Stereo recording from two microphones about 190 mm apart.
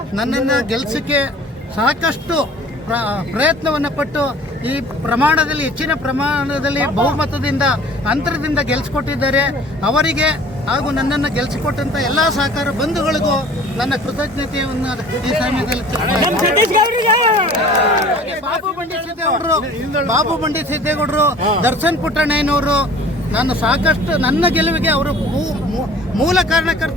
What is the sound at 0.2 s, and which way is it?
Speech, centre (ahead or behind).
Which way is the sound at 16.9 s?
25° right (ahead or behind).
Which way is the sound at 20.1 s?
15° right (ahead or behind).